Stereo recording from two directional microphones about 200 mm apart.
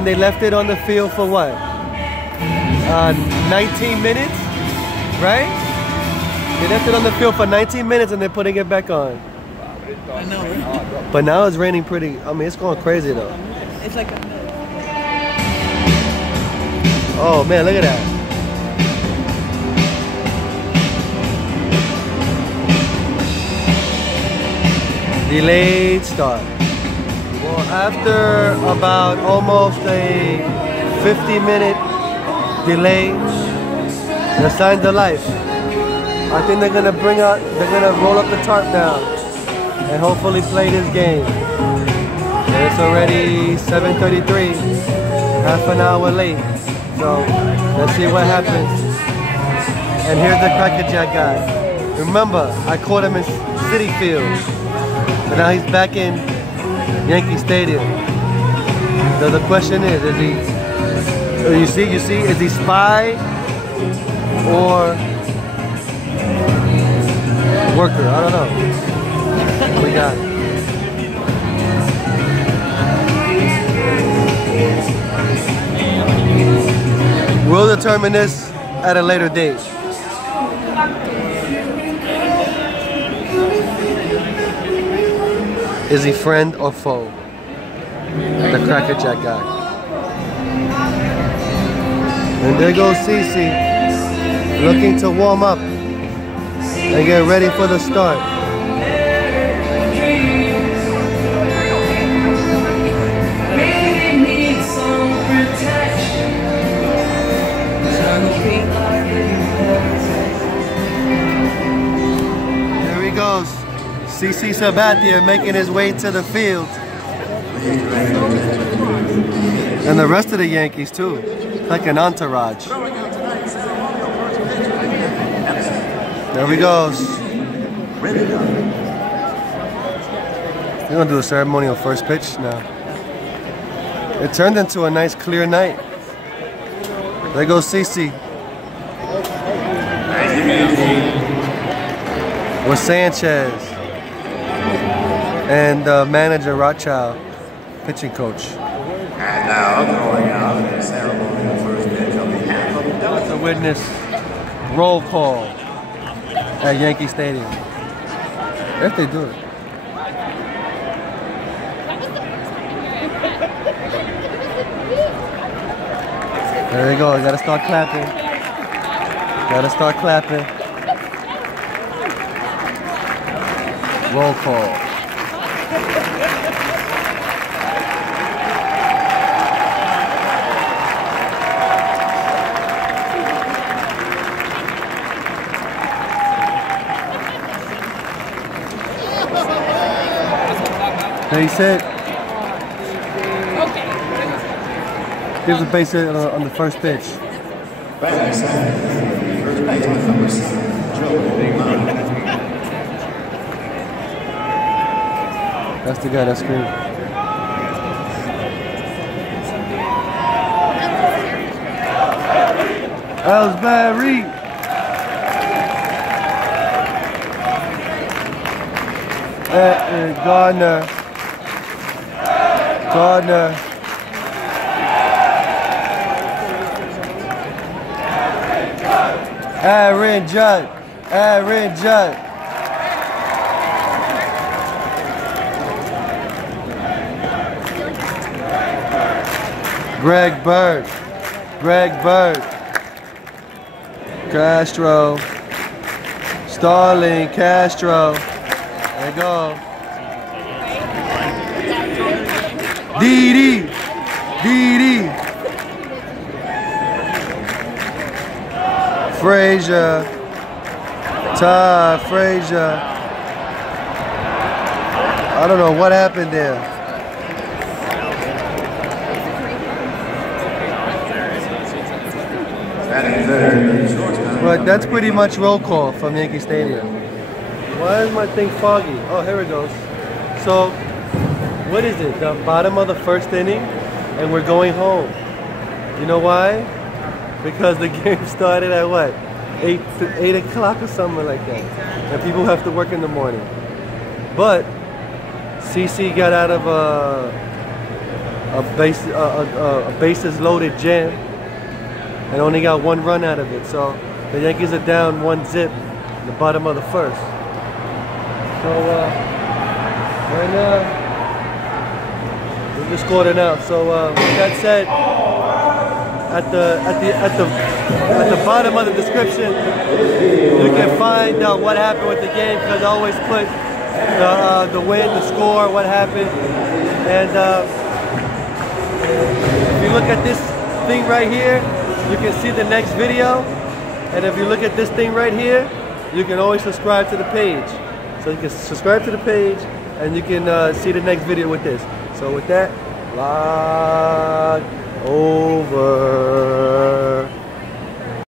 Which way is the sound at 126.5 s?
Centre (ahead or behind).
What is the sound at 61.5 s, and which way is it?
Speech, 5° left (ahead or behind).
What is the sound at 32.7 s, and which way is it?
Speech, 5° right (ahead or behind).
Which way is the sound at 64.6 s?
5° left (ahead or behind).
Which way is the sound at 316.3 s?
Centre (ahead or behind).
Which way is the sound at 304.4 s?
5° left (ahead or behind).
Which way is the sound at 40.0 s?
10° right (ahead or behind).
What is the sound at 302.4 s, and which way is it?
Speech, 5° left (ahead or behind).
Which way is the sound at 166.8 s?
15° left (ahead or behind).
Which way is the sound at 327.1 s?
10° left (ahead or behind).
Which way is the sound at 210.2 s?
Centre (ahead or behind).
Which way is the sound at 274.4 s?
Centre (ahead or behind).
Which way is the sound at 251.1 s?
Centre (ahead or behind).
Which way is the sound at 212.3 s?
Centre (ahead or behind).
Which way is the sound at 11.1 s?
Centre (ahead or behind).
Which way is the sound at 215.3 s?
Centre (ahead or behind).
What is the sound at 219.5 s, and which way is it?
A man's voice, centre (ahead or behind).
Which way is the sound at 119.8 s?
5° right (ahead or behind).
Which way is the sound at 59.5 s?
Centre (ahead or behind).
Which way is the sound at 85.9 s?
Centre (ahead or behind).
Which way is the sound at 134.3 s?
5° right (ahead or behind).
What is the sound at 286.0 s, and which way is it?
Speech, centre (ahead or behind).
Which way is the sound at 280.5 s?
5° right (ahead or behind).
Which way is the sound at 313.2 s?
5° left (ahead or behind).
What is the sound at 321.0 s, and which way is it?
Speech, 10° left (ahead or behind).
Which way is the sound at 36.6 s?
10° right (ahead or behind).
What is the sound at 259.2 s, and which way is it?
Speech, centre (ahead or behind).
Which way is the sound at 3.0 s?
10° left (ahead or behind).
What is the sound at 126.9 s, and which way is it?
Speech, 15° left (ahead or behind).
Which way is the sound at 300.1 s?
5° left (ahead or behind).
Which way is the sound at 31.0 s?
5° right (ahead or behind).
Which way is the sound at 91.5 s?
Centre (ahead or behind).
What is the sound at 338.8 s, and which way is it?
Speech, 5° left (ahead or behind).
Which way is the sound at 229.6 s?
10° left (ahead or behind).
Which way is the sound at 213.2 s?
Centre (ahead or behind).